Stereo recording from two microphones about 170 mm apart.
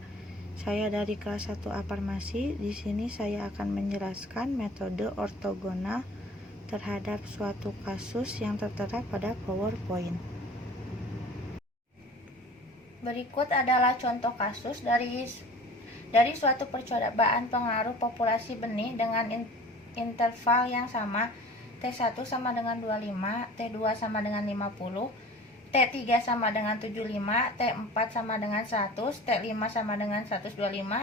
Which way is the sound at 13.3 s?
35° left (ahead or behind).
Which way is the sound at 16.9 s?
35° left (ahead or behind).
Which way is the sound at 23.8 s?
35° left (ahead or behind).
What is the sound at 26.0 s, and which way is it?
A woman's voice, 35° left (ahead or behind).